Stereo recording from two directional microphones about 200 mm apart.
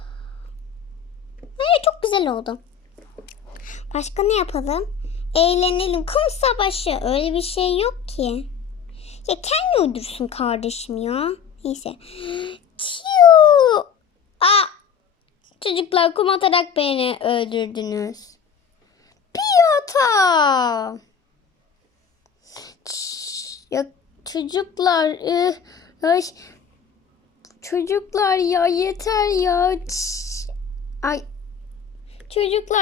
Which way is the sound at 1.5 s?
25° left (ahead or behind).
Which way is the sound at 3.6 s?
35° left (ahead or behind).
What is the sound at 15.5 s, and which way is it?
A woman's voice, 25° left (ahead or behind).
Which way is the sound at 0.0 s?
25° left (ahead or behind).